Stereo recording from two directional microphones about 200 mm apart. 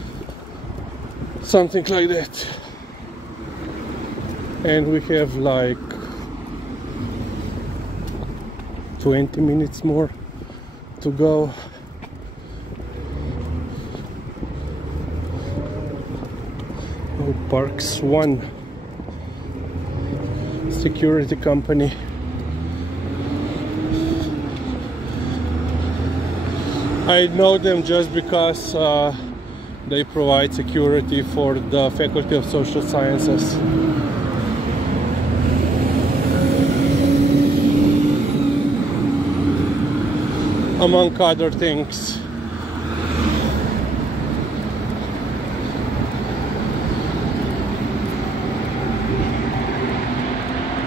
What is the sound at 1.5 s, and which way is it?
Speech, 25° left (ahead or behind).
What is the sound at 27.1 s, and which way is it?
Speech, 20° left (ahead or behind).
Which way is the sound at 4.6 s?
20° left (ahead or behind).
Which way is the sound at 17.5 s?
20° left (ahead or behind).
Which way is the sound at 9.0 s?
25° left (ahead or behind).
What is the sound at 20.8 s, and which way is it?
Speech, 20° left (ahead or behind).